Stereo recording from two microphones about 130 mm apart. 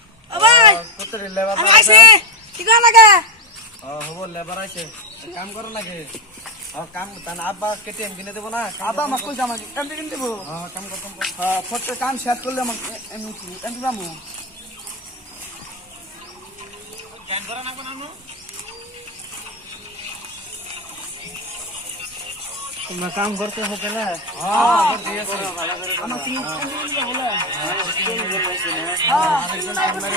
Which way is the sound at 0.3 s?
45° right (ahead or behind).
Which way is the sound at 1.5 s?
45° right (ahead or behind).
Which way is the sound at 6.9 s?
15° left (ahead or behind).